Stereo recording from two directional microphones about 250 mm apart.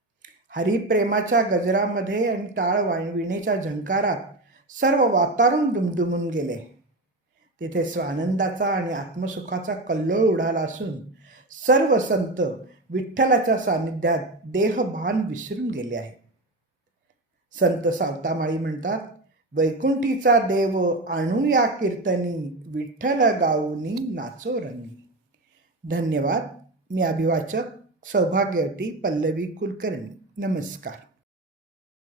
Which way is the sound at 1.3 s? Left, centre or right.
Right.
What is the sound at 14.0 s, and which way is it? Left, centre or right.
Speech, right.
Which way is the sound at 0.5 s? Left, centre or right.
Right.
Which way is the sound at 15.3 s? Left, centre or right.
Right.